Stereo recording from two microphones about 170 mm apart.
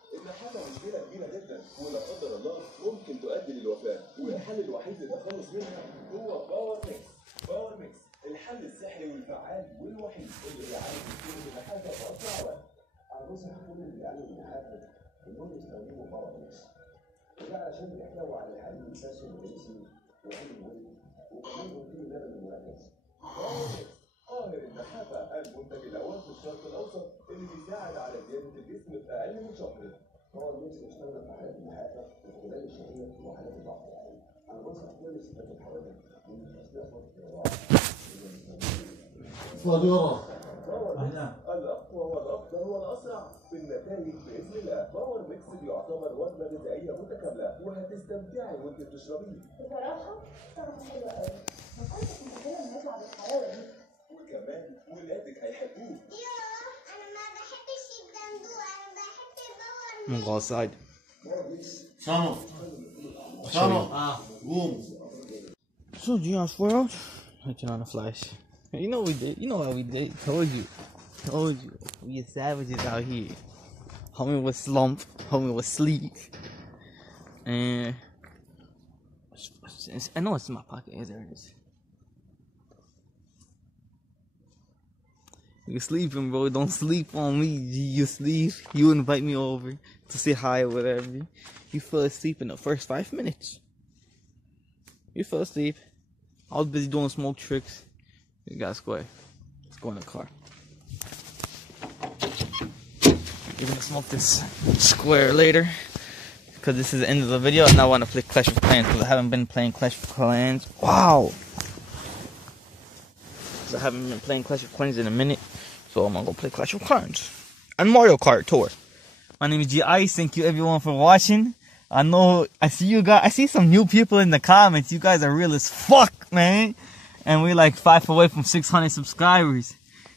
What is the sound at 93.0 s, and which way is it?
Speech, 5° left (ahead or behind).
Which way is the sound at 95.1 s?
5° right (ahead or behind).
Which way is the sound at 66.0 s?
5° left (ahead or behind).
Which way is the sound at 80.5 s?
Centre (ahead or behind).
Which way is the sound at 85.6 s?
5° left (ahead or behind).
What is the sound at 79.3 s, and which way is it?
Speech, 5° right (ahead or behind).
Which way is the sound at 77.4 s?
10° left (ahead or behind).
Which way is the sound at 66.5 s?
5° right (ahead or behind).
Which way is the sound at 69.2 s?
30° right (ahead or behind).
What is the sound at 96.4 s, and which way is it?
Speech, 10° left (ahead or behind).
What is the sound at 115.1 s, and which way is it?
Speech, 10° right (ahead or behind).